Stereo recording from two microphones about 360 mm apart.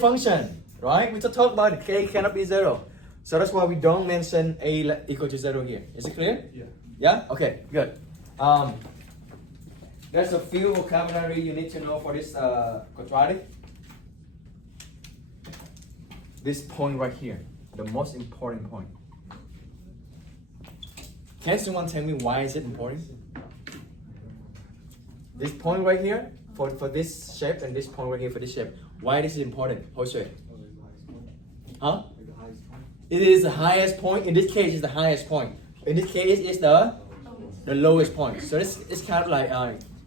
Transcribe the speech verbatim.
function, right? We just talk about it. K cannot be zero. So that's why we don't mention A equal to zero here. Is it clear? Yeah. Yeah? Okay, good. Um, there's a few vocabulary you need to know for this uh, quadratic. This point right here, the most important point. Can someone tell me why is it important? This point right here, for, for this shape, and this point right here for this shape. Why this is important, Jose? Huh? It is the highest point. In this case, it's the highest point. In this case, it's the the lowest point. So it's it's kind of like uh,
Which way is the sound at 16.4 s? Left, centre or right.
Centre.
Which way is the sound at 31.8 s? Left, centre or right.
Centre.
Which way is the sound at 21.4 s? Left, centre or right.
Centre.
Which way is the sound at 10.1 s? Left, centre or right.
Left.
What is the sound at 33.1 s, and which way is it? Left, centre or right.
Speech, centre.